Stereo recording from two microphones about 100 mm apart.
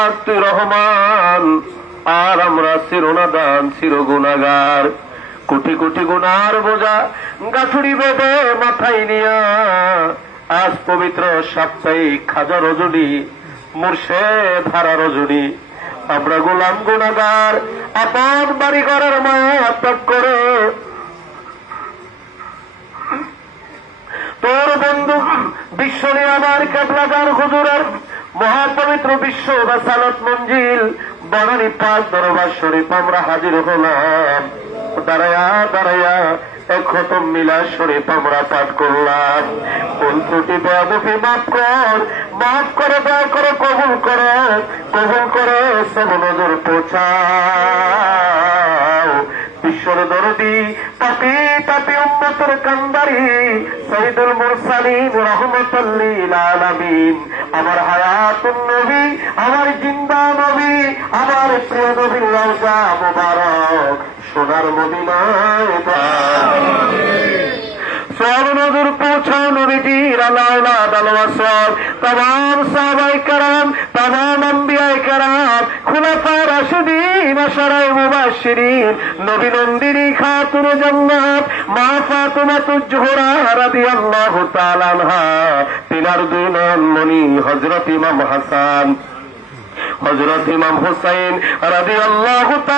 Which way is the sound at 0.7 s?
10° right (ahead or behind).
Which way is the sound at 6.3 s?
30° right (ahead or behind).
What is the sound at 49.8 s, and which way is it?
Speech, 25° right (ahead or behind).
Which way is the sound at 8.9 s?
15° right (ahead or behind).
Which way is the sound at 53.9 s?
20° right (ahead or behind).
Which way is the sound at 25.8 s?
15° right (ahead or behind).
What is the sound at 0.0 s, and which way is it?
A man's voice, 10° right (ahead or behind).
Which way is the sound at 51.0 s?
20° right (ahead or behind).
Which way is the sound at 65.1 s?
20° right (ahead or behind).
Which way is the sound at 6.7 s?
20° right (ahead or behind).